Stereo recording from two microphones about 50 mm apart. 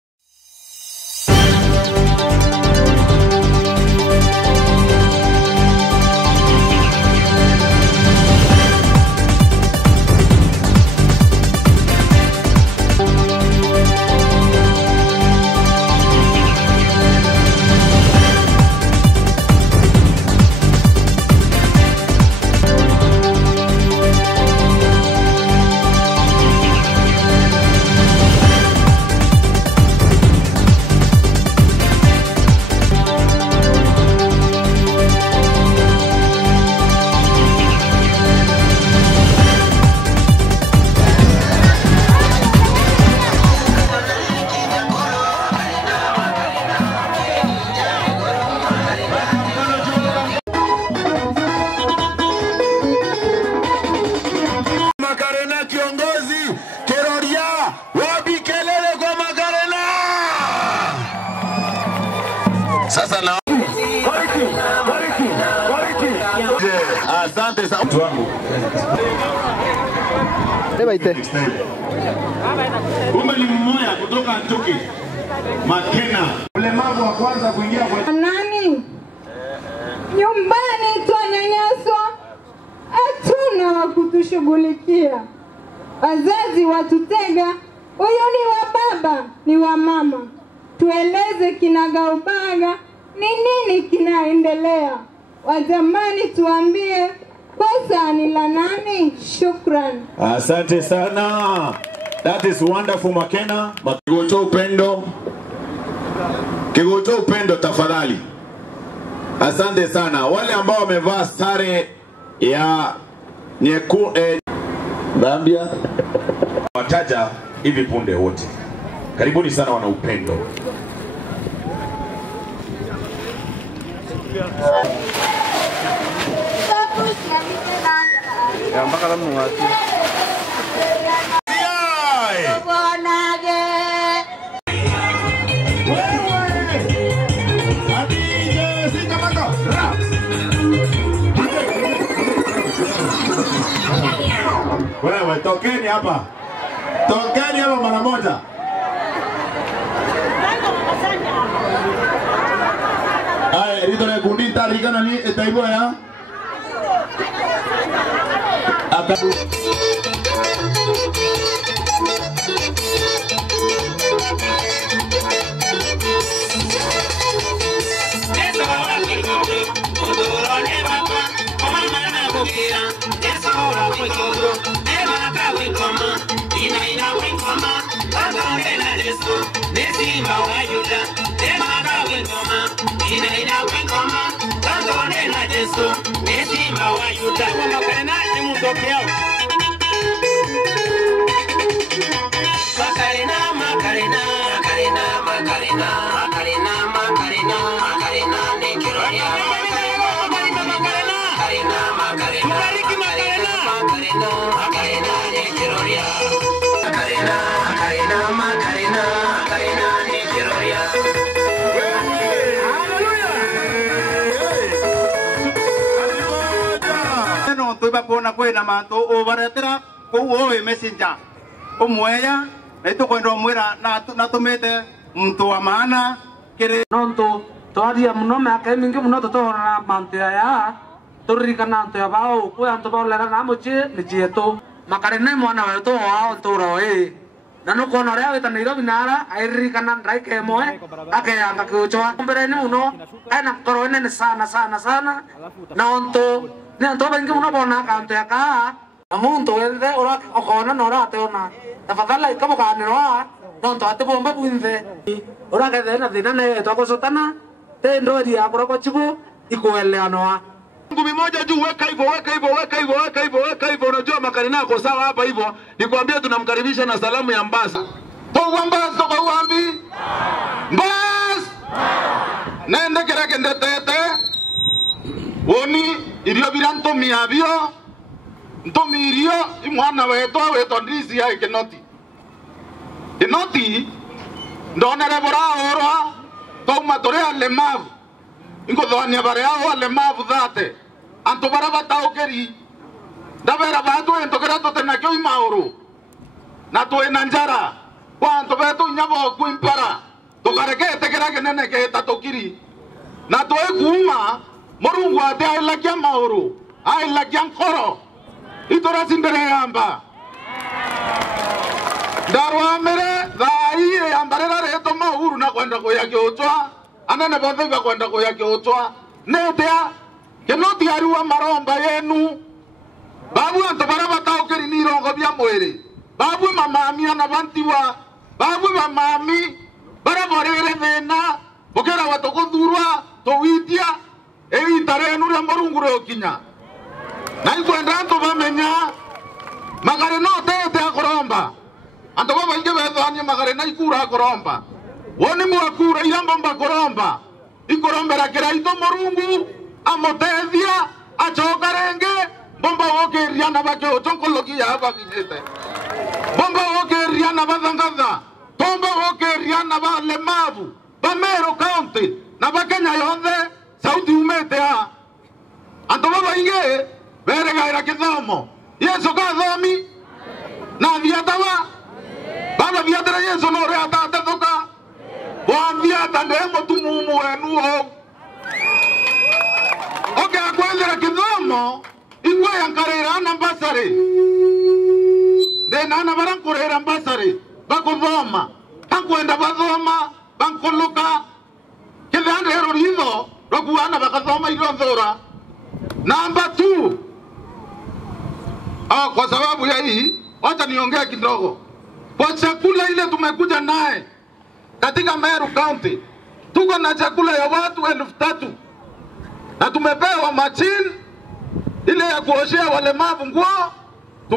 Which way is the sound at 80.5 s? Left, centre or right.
Right.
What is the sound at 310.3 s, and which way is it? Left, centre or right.
Run, left.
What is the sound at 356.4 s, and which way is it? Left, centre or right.
A man's voice, centre.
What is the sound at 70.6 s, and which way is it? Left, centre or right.
Speech, left.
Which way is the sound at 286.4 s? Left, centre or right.
Left.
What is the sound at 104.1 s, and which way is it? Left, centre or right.
A man's voice, left.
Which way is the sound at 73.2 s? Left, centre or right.
Left.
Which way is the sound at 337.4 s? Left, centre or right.
Centre.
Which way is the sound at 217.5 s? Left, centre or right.
Left.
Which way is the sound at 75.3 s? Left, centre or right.
Left.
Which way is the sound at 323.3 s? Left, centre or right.
Centre.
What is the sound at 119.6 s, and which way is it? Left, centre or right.
Speech, centre.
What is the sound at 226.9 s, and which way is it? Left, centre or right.
Speech, centre.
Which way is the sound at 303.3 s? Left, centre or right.
Centre.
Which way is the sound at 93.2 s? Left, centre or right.
Right.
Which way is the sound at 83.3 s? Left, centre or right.
Right.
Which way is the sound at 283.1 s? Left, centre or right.
Centre.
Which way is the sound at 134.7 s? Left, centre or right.
Right.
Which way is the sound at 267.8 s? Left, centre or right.
Centre.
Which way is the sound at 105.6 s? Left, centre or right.
Left.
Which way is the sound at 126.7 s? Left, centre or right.
Left.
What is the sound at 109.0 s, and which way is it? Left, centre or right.
A man's voice, left.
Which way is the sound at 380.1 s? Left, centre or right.
Centre.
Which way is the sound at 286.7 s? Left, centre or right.
Centre.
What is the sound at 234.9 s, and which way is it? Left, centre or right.
Speech, right.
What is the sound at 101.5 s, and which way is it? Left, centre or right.
Run, left.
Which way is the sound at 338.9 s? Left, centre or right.
Right.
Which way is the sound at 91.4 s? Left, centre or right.
Centre.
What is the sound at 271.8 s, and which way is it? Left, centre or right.
Battle cry, right.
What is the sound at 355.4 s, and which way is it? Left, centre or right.
Run, right.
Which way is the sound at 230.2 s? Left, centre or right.
Left.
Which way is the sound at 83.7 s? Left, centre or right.
Right.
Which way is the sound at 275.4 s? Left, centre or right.
Centre.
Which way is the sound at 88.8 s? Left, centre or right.
Right.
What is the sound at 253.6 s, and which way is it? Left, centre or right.
A man's voice, right.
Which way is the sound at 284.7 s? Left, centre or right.
Centre.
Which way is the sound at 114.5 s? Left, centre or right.
Left.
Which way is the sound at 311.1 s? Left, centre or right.
Right.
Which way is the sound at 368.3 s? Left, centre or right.
Centre.